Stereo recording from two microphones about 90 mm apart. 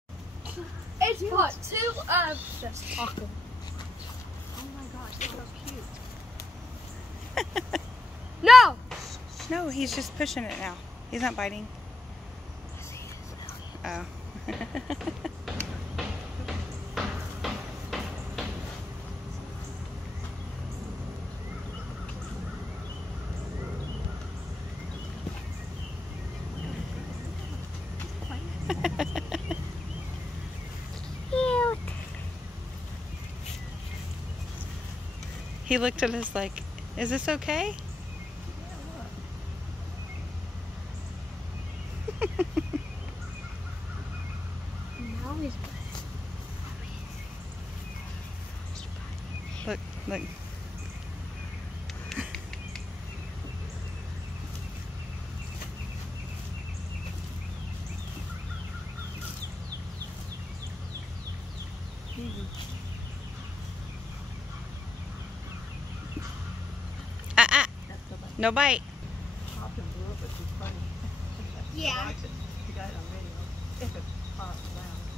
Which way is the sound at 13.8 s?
Centre (ahead or behind).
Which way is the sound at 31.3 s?
10° left (ahead or behind).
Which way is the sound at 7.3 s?
Centre (ahead or behind).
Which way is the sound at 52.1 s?
Centre (ahead or behind).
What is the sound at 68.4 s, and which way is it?
Speech, 10° right (ahead or behind).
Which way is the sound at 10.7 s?
Centre (ahead or behind).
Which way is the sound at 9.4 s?
Centre (ahead or behind).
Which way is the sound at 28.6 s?
5° right (ahead or behind).